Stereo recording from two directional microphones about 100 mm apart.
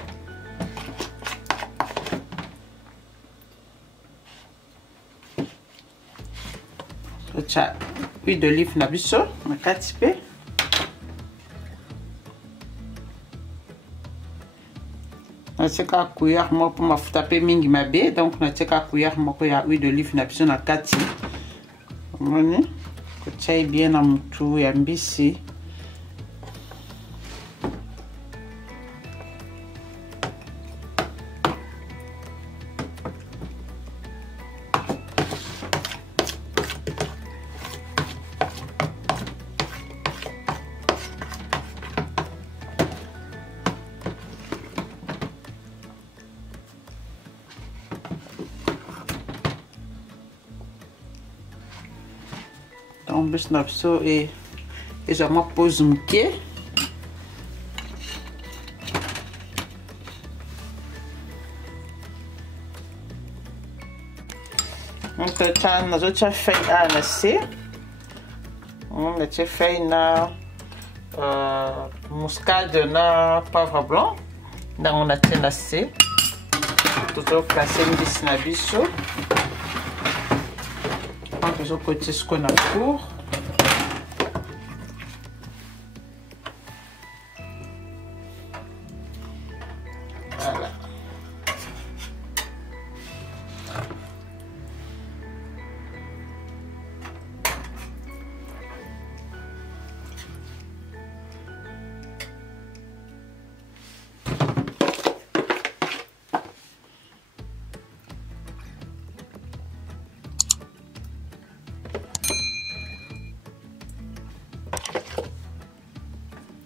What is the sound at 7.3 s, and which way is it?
Music, 15° left (ahead or behind).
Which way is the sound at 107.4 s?
Centre (ahead or behind).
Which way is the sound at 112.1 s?
Centre (ahead or behind).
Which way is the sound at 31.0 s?
10° left (ahead or behind).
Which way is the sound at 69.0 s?
25° left (ahead or behind).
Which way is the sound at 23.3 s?
25° left (ahead or behind).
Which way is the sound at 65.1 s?
25° left (ahead or behind).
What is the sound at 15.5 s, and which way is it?
Speech, 30° left (ahead or behind).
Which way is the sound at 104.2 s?
10° right (ahead or behind).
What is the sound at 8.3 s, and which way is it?
Speech, 15° left (ahead or behind).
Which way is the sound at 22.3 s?
25° left (ahead or behind).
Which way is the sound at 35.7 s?
5° right (ahead or behind).